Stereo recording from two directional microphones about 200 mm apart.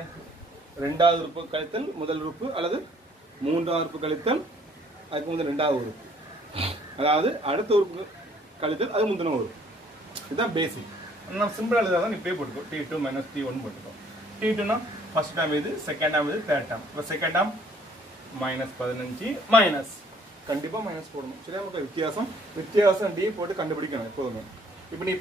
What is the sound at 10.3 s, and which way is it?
A man's voice, 25° right (ahead or behind).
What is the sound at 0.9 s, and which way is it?
A man's voice, 25° right (ahead or behind).